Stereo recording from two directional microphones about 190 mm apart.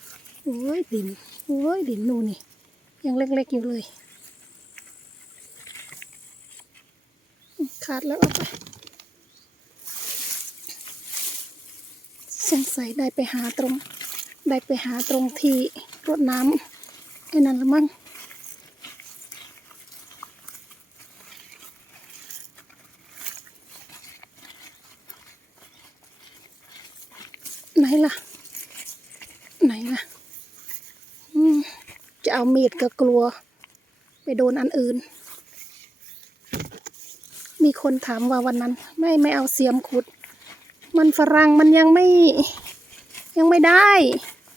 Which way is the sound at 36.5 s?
55° right (ahead or behind).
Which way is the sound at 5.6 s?
15° left (ahead or behind).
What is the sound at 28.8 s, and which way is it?
Dog, 5° left (ahead or behind).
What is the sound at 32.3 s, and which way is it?
Speech, 5° right (ahead or behind).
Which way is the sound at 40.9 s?
15° right (ahead or behind).